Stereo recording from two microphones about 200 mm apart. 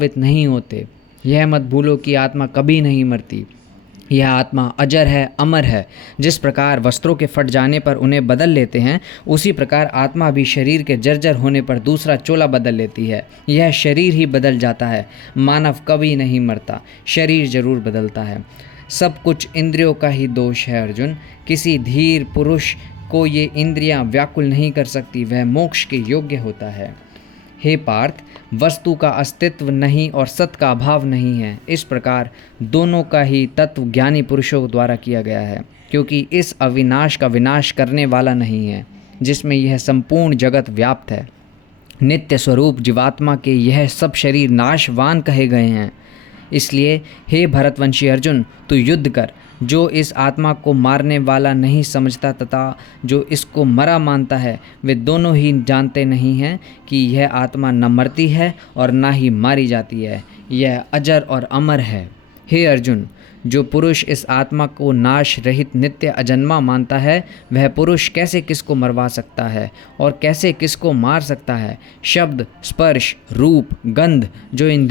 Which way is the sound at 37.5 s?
55° left (ahead or behind).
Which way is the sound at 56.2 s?
50° left (ahead or behind).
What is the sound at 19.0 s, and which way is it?
Speech, 55° left (ahead or behind).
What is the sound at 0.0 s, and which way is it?
Speech, 45° left (ahead or behind).